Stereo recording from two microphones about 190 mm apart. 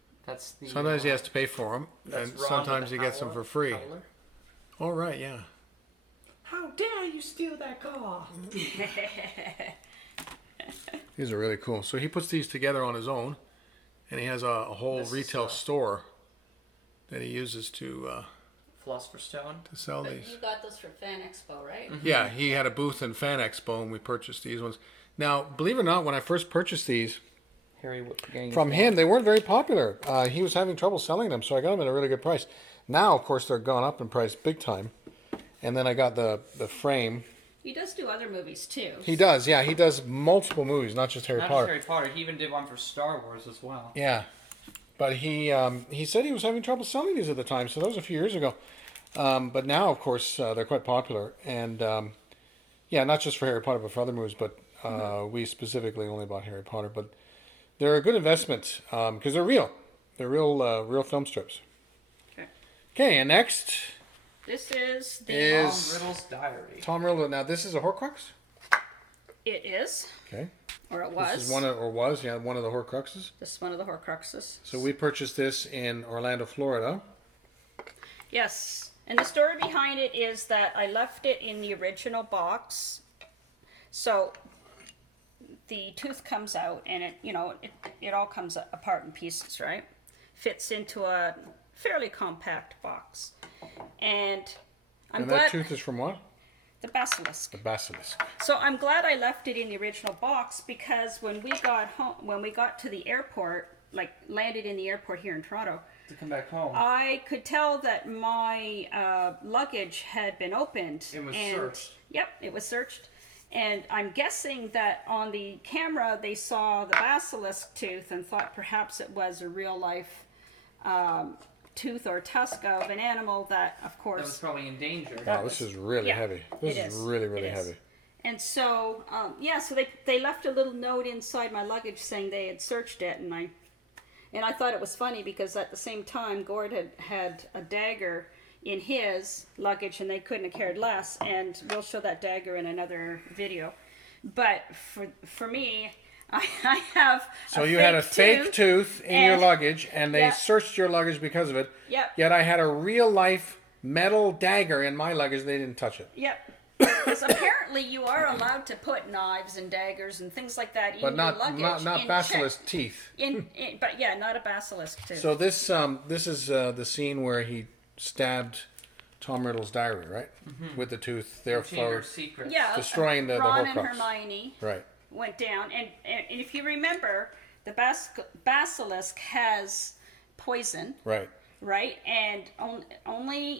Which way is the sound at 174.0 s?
65° right (ahead or behind).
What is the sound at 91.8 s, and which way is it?
Speech, 70° right (ahead or behind).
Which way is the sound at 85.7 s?
65° right (ahead or behind).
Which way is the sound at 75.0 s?
5° left (ahead or behind).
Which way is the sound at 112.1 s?
50° right (ahead or behind).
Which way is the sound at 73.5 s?
70° right (ahead or behind).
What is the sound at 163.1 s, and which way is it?
A woman's voice, 60° right (ahead or behind).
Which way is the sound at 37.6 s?
50° right (ahead or behind).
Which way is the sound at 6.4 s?
20° right (ahead or behind).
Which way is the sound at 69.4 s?
65° right (ahead or behind).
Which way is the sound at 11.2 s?
20° left (ahead or behind).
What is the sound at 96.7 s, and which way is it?
Speech, 55° right (ahead or behind).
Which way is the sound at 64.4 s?
60° right (ahead or behind).